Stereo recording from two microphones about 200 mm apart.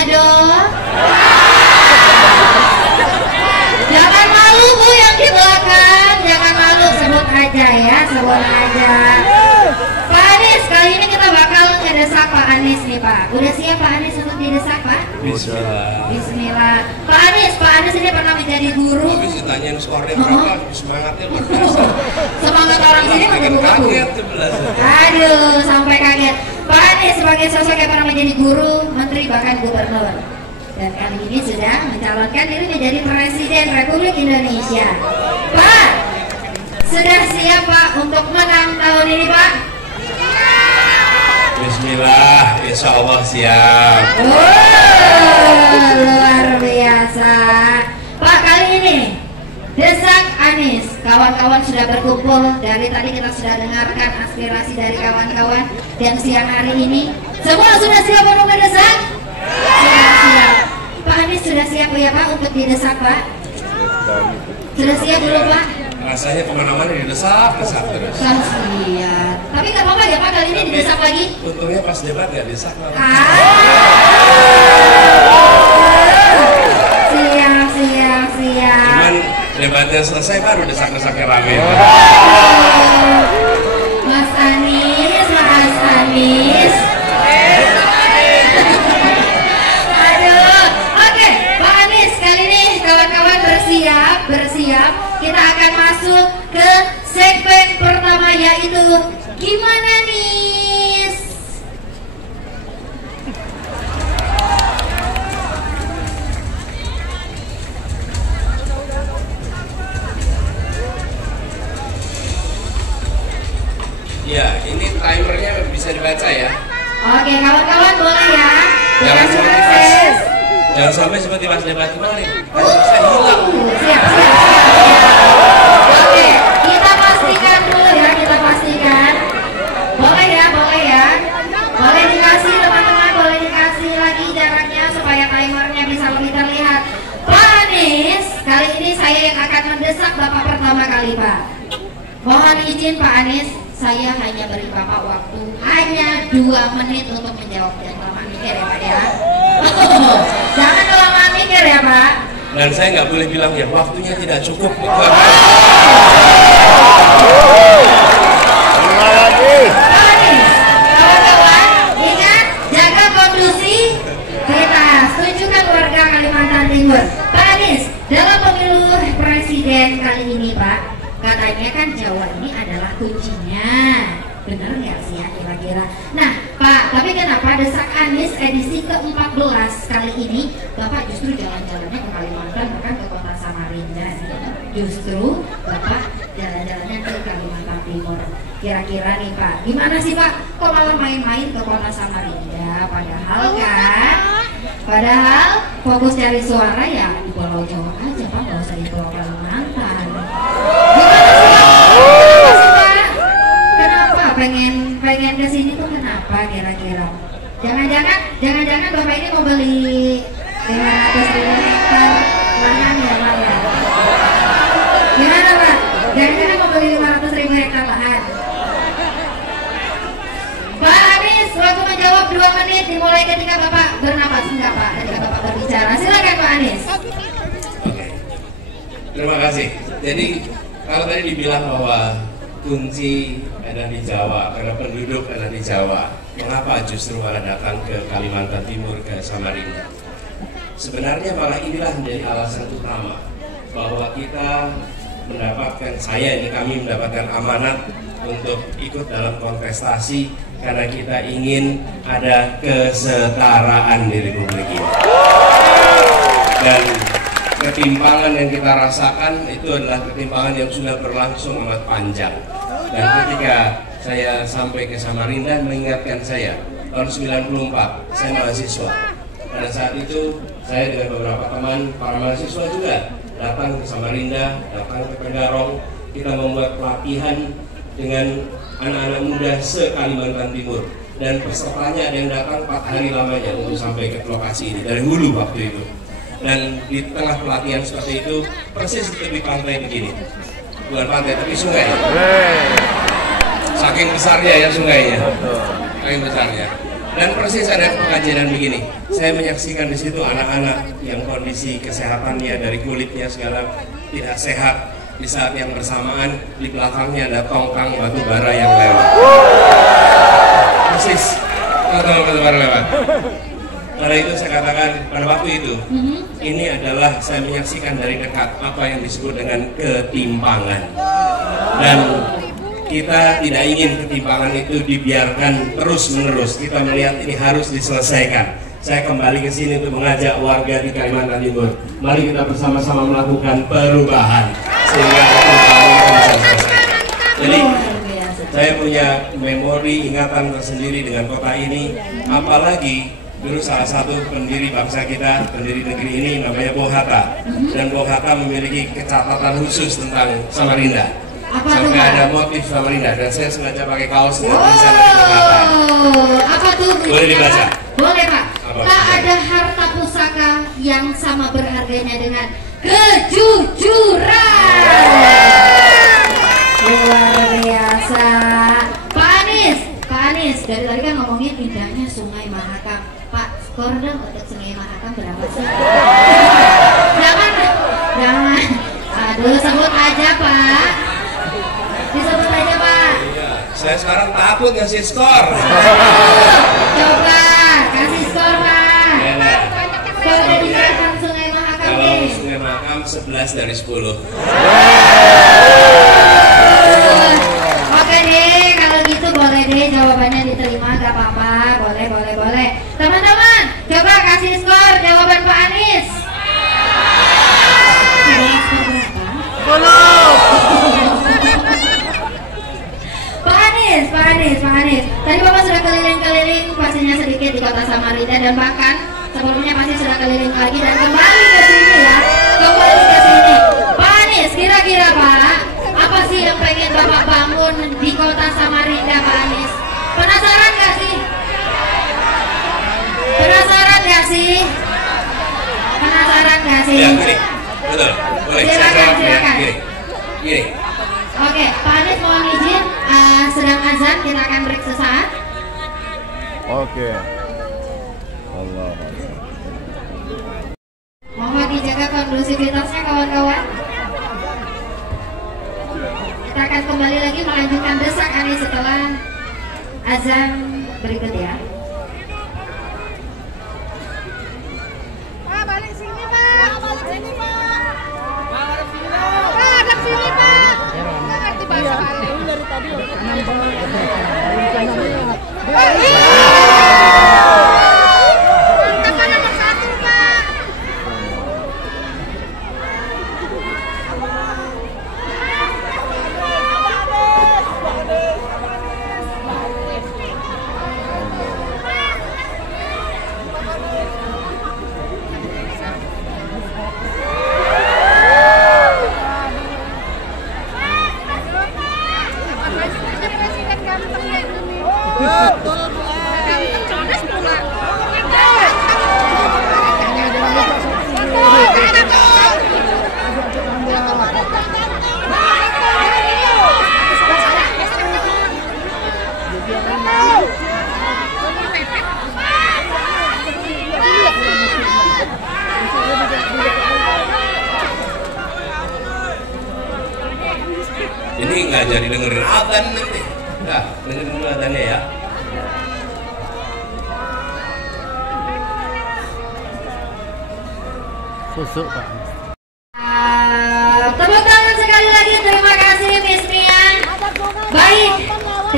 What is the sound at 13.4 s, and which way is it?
A woman's voice, 50° left (ahead or behind).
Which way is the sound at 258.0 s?
55° left (ahead or behind).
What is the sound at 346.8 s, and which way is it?
A man's voice, 50° left (ahead or behind).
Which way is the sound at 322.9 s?
55° left (ahead or behind).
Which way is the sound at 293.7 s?
55° left (ahead or behind).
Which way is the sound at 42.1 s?
55° left (ahead or behind).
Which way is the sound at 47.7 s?
55° left (ahead or behind).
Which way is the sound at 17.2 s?
50° left (ahead or behind).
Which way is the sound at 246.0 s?
55° left (ahead or behind).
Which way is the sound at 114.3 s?
55° left (ahead or behind).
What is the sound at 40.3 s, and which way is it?
Crowd, 50° left (ahead or behind).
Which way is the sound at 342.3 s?
50° left (ahead or behind).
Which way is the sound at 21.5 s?
55° left (ahead or behind).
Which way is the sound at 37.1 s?
50° left (ahead or behind).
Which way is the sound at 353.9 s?
55° left (ahead or behind).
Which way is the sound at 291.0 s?
55° left (ahead or behind).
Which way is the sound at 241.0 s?
55° left (ahead or behind).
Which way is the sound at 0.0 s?
55° left (ahead or behind).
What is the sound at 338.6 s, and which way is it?
A man's voice, 55° left (ahead or behind).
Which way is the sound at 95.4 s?
55° left (ahead or behind).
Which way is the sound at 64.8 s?
55° left (ahead or behind).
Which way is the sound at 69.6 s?
55° left (ahead or behind).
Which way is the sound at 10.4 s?
55° left (ahead or behind).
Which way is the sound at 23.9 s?
55° left (ahead or behind).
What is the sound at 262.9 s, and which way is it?
A man's voice, 55° left (ahead or behind).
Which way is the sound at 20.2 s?
50° left (ahead or behind).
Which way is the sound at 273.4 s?
55° left (ahead or behind).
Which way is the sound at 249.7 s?
55° left (ahead or behind).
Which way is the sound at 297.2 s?
55° left (ahead or behind).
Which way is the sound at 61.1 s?
55° left (ahead or behind).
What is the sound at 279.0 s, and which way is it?
A man's voice, 55° left (ahead or behind).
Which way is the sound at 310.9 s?
55° left (ahead or behind).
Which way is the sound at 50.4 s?
55° left (ahead or behind).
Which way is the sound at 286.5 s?
55° left (ahead or behind).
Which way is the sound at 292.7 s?
10° right (ahead or behind).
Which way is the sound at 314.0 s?
55° left (ahead or behind).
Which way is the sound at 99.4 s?
55° left (ahead or behind).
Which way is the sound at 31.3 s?
55° left (ahead or behind).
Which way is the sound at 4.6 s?
55° left (ahead or behind).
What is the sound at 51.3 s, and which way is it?
A woman's voice, 55° left (ahead or behind).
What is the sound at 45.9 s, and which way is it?
A woman's voice, 50° left (ahead or behind).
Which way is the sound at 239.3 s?
55° left (ahead or behind).